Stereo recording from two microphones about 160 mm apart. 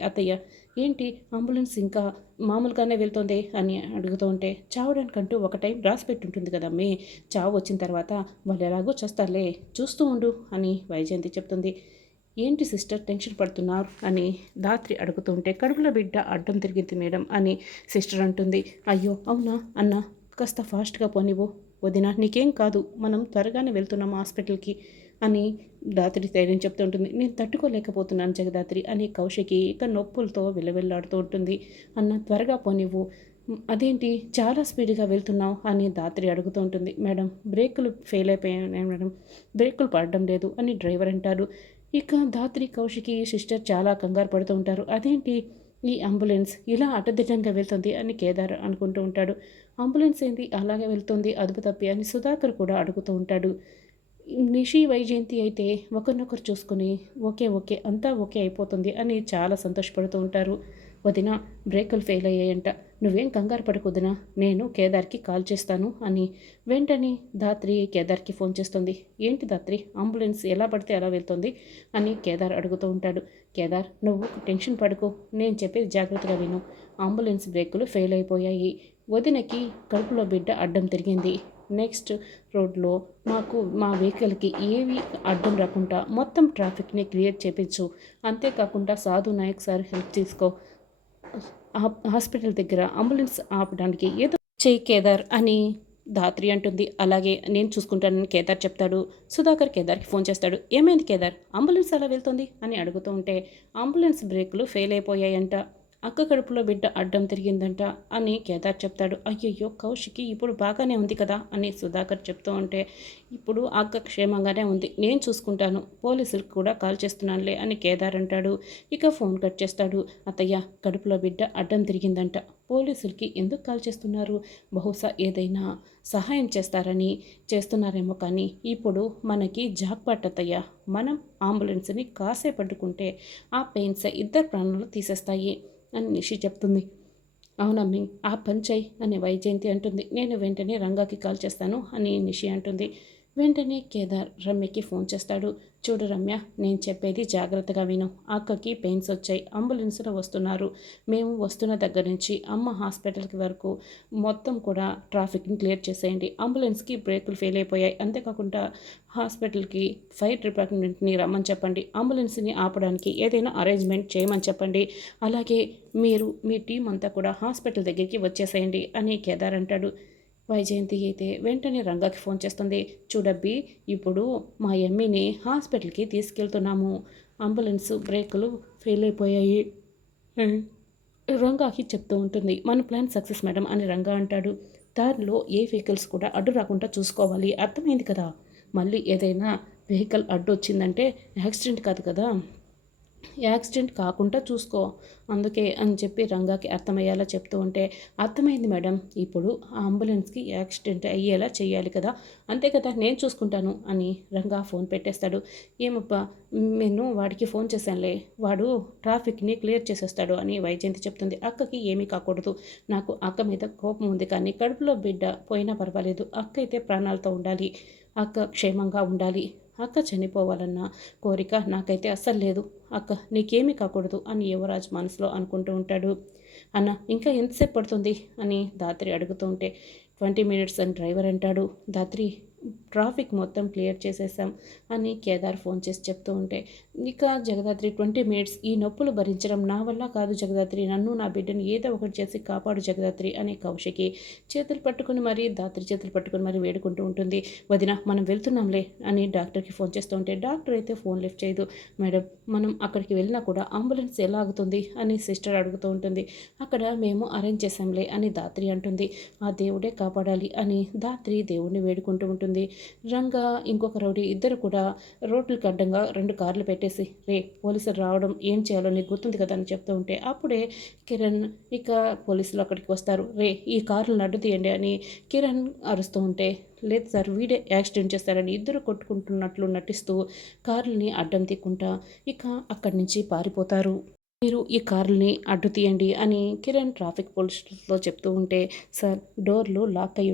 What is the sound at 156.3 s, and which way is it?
A woman's voice, 35° left (ahead or behind).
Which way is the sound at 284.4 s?
35° left (ahead or behind).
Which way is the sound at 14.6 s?
60° left (ahead or behind).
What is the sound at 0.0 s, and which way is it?
A woman's voice, 40° left (ahead or behind).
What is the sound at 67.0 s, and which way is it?
A woman's voice, 45° left (ahead or behind).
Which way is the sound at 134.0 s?
35° left (ahead or behind).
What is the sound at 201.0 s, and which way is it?
Speech, 45° left (ahead or behind).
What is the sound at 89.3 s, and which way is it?
A woman's voice, 45° left (ahead or behind).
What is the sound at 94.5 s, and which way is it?
A woman's voice, 35° left (ahead or behind).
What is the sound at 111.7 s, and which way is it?
A woman's voice, 45° left (ahead or behind).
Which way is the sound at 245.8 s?
35° left (ahead or behind).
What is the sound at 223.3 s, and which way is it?
Speech, 40° left (ahead or behind).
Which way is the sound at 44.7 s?
45° left (ahead or behind).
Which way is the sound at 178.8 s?
45° left (ahead or behind).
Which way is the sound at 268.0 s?
35° left (ahead or behind).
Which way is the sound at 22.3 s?
55° left (ahead or behind).